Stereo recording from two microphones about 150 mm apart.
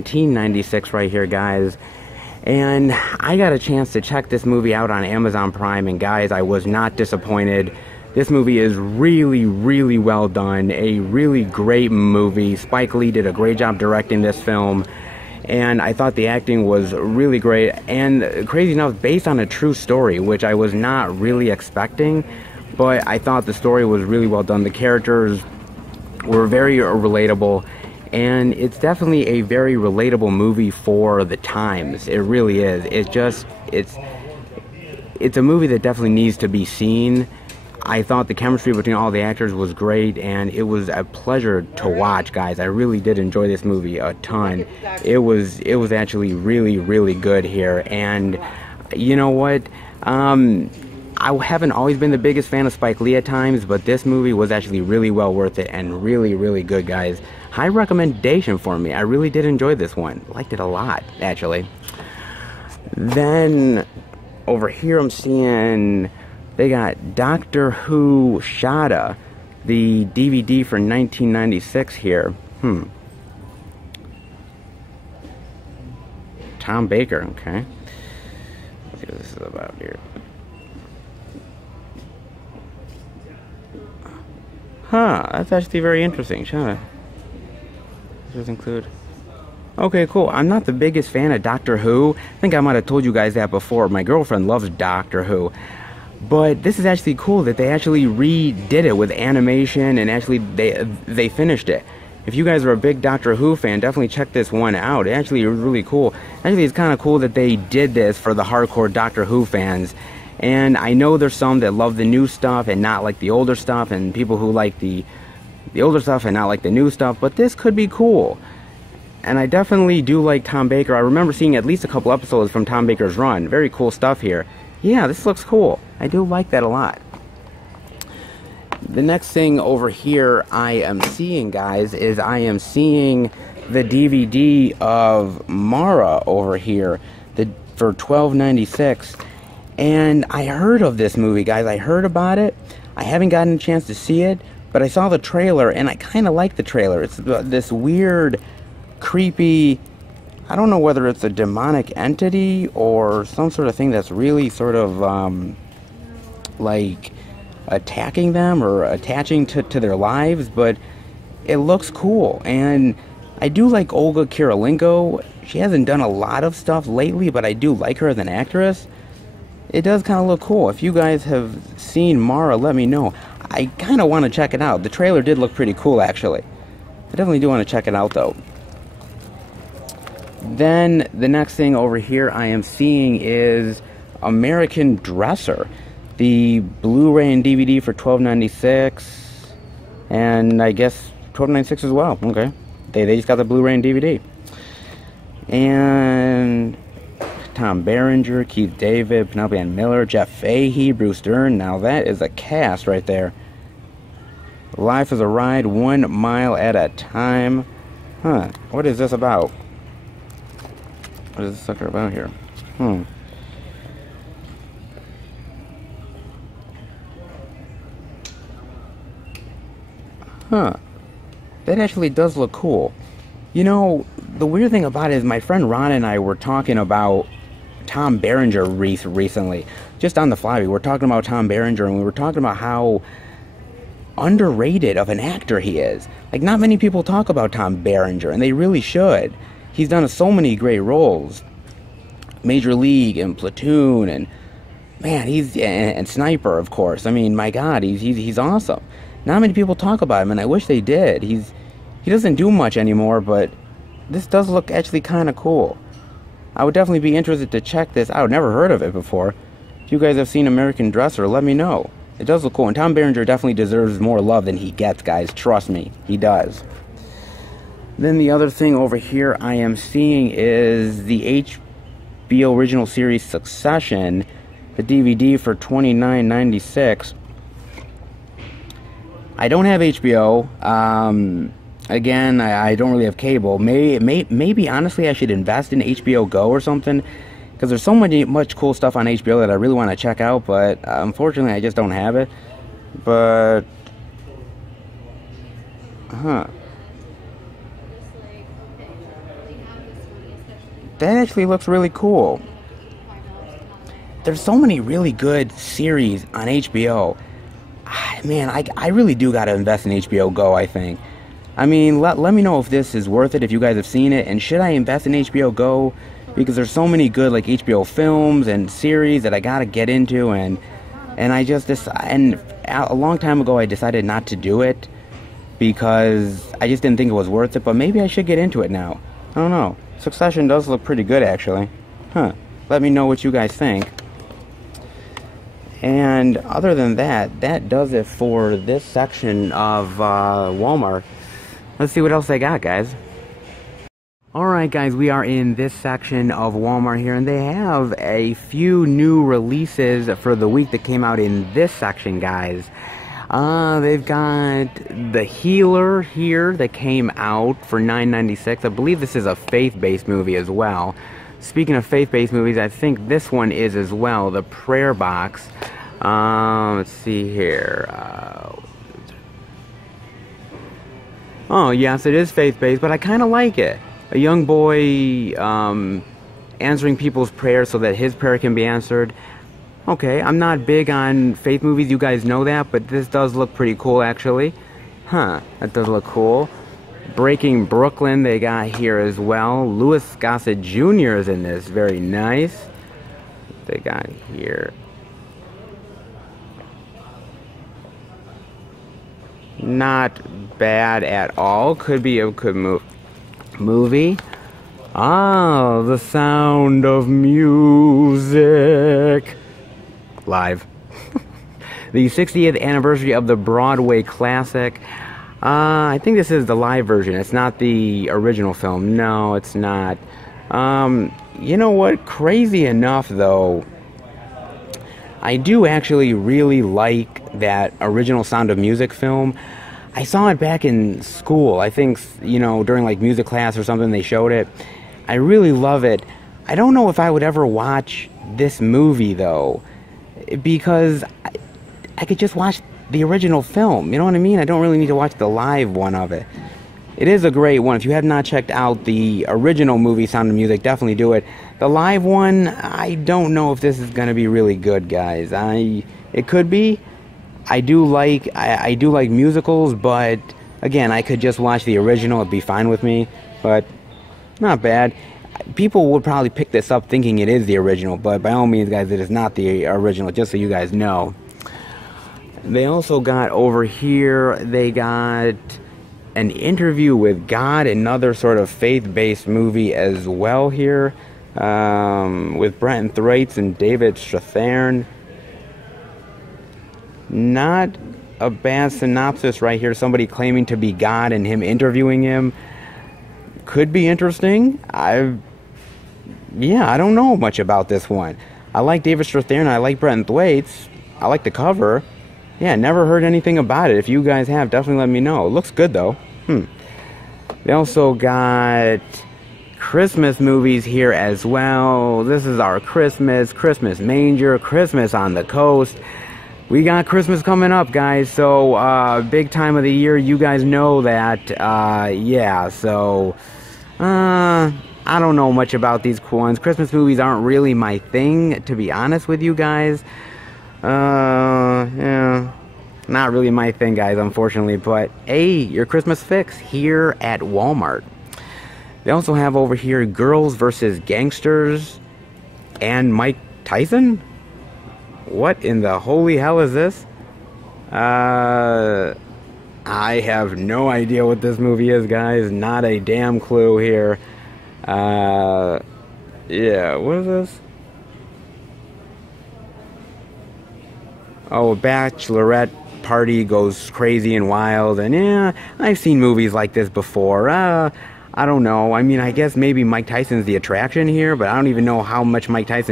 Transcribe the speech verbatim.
nineteen ninety-six right here, guys. And I got a chance to check this movie out on Amazon Prime, and guys, I was not disappointed. This movie is really, really well done. A really great movie. Spike Lee did a great job directing this film, and I thought the acting was really great. And crazy enough, based on a true story, which I was not really expecting, but I thought the story was really well done. The characters were very relatable, and it's definitely a very relatable movie for the times. It really is. It's just, it's, it's a movie that definitely needs to be seen. I thought the chemistry between all the actors was great, and it was a pleasure to watch, guys. I really did enjoy this movie a ton. It was it was actually really, really good here. And you know what? Um, I haven't always been the biggest fan of Spike Lee at times, but this movie was actually really well worth it and really, really good, guys. High recommendation for me. I really did enjoy this one. Liked it a lot, actually. Then over here I'm seeing they got Doctor Who Shada, the D V D for nineteen ninety-six here. Hmm. Tom Baker, okay. Let's see what this is about here. Huh, that's actually very interesting. Shada. Does include... Okay, cool. I'm not the biggest fan of Doctor Who. I think I might have told you guys that before. My girlfriend loves Doctor Who. But this is actually cool that they actually redid it with animation, and actually they they finished it. If you guys are a big Doctor Who fan, definitely check this one out. It actually is really cool. Actually, it's kind of cool that they did this for the hardcore Doctor Who fans. And I know there's some that love the new stuff and not like the older stuff, and people who like the the older stuff and not like the new stuff, but this could be cool. And I definitely do like Tom Baker. I remember seeing at least a couple episodes from Tom Baker's run. Very cool stuff here. Yeah, this looks cool. I do like that a lot. The next thing over here I am seeing, guys, is I am seeing the D V D of Mara over here the, for twelve ninety-six. And I heard of this movie, guys. I heard about it. I haven't gotten a chance to see it, but I saw the trailer, and I kind of like the trailer. It's this weird, creepy... I don't know whether it's a demonic entity or some sort of thing that's really sort of um, like attacking them or attaching to, to their lives, but it looks cool. And I do like Olga Kurylenko. She hasn't done a lot of stuff lately, but I do like her as an actress. It does kind of look cool. If you guys have seen Mara, let me know. I kind of want to check it out. The trailer did look pretty cool, actually. I definitely do want to check it out, though. Then the next thing over here I am seeing is American Dresser, the Blu-ray and D V D for twelve ninety-six, and I guess twelve ninety-six as well. Okay, they they just got the Blu-ray and D V D. And Tom Berenger, Keith David, Penelope Ann Miller, Jeff Fahey, Bruce Dern. Now that is a cast right there. Life is a ride, one mile at a time. Huh? What is this about? What is this sucker about here? Hmm. Huh. That actually does look cool. You know, the weird thing about it is my friend Ron and I were talking about Tom Berenger re recently. Just on the fly, we were talking about Tom Berenger, and we were talking about how underrated of an actor he is. Like, not many people talk about Tom Berenger, and they really should. He's done so many great roles. Major League and Platoon, and man, he's and, and Sniper, of course. I mean, my God, he's, he's he's awesome. Not many people talk about him, and I wish they did. He's he doesn't do much anymore, but this does look actually kind of cool. I would definitely be interested to check this out. Never heard of it before. If you guys have seen American Dresser, let me know. It does look cool, and Tom Berenger definitely deserves more love than he gets, guys. Trust me, he does. Then the other thing over here I am seeing is the H B O original series Succession, the D V D for twenty-nine ninety-six. I don't have H B O. Um, again, I, I don't really have cable. May, may, maybe, honestly, I should invest in H B O Go or something, because there's so much, much cool stuff on H B O that I really want to check out, but uh, unfortunately, I just don't have it. But, huh. That actually looks really cool. There's so many really good series on H B O. Man, I, I really do gotta invest in H B O Go, I think. I mean, let, let me know if this is worth it, if you guys have seen it, and should I invest in H B O Go? Because there's so many good, like, H B O films and series that I gotta get into, and and I just, this, and a long time ago I decided not to do it because I just didn't think it was worth it, but maybe I should get into it now. I don't know. Succession does look pretty good, actually. Huh. Let me know what you guys think. And other than that, that does it for this section of uh, Walmart. Let's see what else they got, guys. Alright, guys, we are in this section of Walmart here, and they have a few new releases for the week that came out in this section, guys. Uh, they've got The Healer here that came out for nine ninety-six. I believe this is a faith-based movie as well. Speaking of faith-based movies, I think this one is as well, The Prayer Box. Um, let's see here. Uh, oh, yes, it is faith-based, but I kind of like it. A young boy um, answering people's prayers so that his prayer can be answered. Okay, I'm not big on faith movies, you guys know that, but this does look pretty cool, actually. Huh, that does look cool. Breaking Brooklyn they got here as well. Louis Gossett Junior is in this, very nice. They got here. Not bad at all, could be a good move. movie. Ah, The Sound of Music. Live. The sixtieth anniversary of the Broadway classic. Uh, I think this is the live version. It's not the original film. No, it's not. Um, you know what? Crazy enough, though, I do actually really like that original Sound of Music film. I saw it back in school. I think, you know, during like music class or something, they showed it. I really love it. I don't know if I would ever watch this movie, though, because I, I could just watch the original film. You know what I mean? I don't really need to watch the live one of it. It is a great one. If you have not checked out the original movie, Sound of Music, definitely do it. The live one, I don't know if this is going to be really good, guys. I It could be. I do like I, I do like musicals, but again, I could just watch the original. It'd be fine with me, but not bad. People would probably pick this up thinking it is the original, but by all means, guys, it is not the original, just so you guys know. They also got over here, they got An Interview with God, another sort of faith-based movie as well here, um, with Brenton Thwaites and David Strathairn. Not a bad synopsis right here. Somebody claiming to be God and him interviewing him. Could be interesting. I, yeah, I don't know much about this one. I like David Strathairn. I like Brenton Thwaites. I like the cover. Yeah, never heard anything about it. If you guys have, definitely let me know. It looks good, though. Hmm. They also got Christmas movies here as well. This is our Christmas. Christmas Manger. Christmas on the Coast. We got Christmas coming up, guys, so uh, big time of the year. You guys know that. Uh, yeah, so uh, I don't know much about these ones. Christmas movies aren't really my thing, to be honest with you guys. Uh, yeah, not really my thing, guys, unfortunately. But hey, your Christmas fix here at Walmart. They also have over here Girls versus Gangsters and Mike Tyson. What in the holy hell is this? Uh, I have no idea what this movie is, guys. Not a damn clue here. Uh, yeah, what is this? Oh, a bachelorette party goes crazy and wild. And yeah, I've seen movies like this before. Uh, I don't know. I mean, I guess maybe Mike Tyson's the attraction here, but I don't even know how much Mike Tyson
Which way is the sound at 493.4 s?
5° left (ahead or behind).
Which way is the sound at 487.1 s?
10° left (ahead or behind).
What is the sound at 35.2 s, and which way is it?
Speech, 10° left (ahead or behind).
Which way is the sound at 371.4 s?
5° left (ahead or behind).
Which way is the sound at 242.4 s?
Centre (ahead or behind).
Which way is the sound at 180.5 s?
5° left (ahead or behind).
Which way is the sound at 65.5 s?
15° left (ahead or behind).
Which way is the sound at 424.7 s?
10° left (ahead or behind).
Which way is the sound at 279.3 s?
10° left (ahead or behind).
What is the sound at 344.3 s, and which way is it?
Speech, 5° left (ahead or behind).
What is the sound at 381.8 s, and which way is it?
Speech, 5° left (ahead or behind).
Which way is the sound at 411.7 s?
5° left (ahead or behind).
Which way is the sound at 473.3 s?
10° left (ahead or behind).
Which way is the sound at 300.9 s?
Centre (ahead or behind).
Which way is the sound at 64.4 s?
10° left (ahead or behind).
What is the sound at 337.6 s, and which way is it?
Speech, 15° right (ahead or behind).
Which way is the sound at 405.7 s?
10° left (ahead or behind).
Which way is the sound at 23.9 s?
10° left (ahead or behind).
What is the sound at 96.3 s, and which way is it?
Speech, 5° left (ahead or behind).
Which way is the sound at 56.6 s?
5° left (ahead or behind).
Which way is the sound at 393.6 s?
10° left (ahead or behind).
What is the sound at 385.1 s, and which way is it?
Speech, 20° left (ahead or behind).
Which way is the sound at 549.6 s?
5° left (ahead or behind).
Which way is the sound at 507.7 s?
10° left (ahead or behind).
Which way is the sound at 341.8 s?
10° left (ahead or behind).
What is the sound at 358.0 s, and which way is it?
Speech, 10° left (ahead or behind).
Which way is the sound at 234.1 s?
5° left (ahead or behind).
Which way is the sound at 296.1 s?
5° left (ahead or behind).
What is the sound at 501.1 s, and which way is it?
Speech, 5° left (ahead or behind).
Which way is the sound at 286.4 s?
5° left (ahead or behind).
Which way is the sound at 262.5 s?
5° left (ahead or behind).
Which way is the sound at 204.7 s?
5° left (ahead or behind).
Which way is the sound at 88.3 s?
5° left (ahead or behind).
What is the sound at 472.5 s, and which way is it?
Speech, 45° left (ahead or behind).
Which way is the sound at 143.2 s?
Centre (ahead or behind).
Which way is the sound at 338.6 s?
30° left (ahead or behind).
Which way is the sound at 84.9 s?
5° left (ahead or behind).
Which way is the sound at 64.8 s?
30° left (ahead or behind).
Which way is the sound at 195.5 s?
5° left (ahead or behind).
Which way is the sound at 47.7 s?
10° left (ahead or behind).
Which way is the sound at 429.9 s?
5° left (ahead or behind).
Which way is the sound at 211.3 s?
5° left (ahead or behind).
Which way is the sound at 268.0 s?
25° left (ahead or behind).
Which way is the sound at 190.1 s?
10° left (ahead or behind).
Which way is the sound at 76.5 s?
5° left (ahead or behind).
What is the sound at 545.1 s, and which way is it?
Speech, centre (ahead or behind).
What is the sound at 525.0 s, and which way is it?
Speech, 5° left (ahead or behind).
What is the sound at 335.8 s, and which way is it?
Speech, 10° left (ahead or behind).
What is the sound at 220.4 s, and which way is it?
Speech, 5° left (ahead or behind).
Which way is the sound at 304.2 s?
Centre (ahead or behind).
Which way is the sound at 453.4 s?
Centre (ahead or behind).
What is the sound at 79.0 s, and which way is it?
Speech, 5° left (ahead or behind).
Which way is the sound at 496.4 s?
10° left (ahead or behind).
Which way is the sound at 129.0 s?
30° left (ahead or behind).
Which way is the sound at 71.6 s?
10° left (ahead or behind).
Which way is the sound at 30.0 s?
10° left (ahead or behind).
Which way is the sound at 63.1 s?
20° left (ahead or behind).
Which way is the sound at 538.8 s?
Centre (ahead or behind).